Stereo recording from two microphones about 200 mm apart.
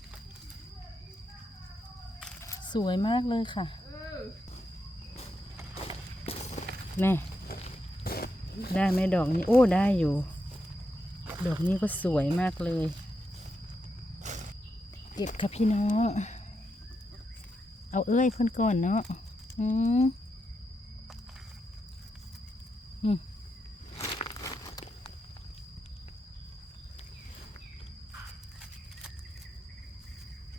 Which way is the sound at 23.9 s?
15° left (ahead or behind).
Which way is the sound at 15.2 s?
20° left (ahead or behind).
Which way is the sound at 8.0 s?
50° left (ahead or behind).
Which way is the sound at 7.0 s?
10° left (ahead or behind).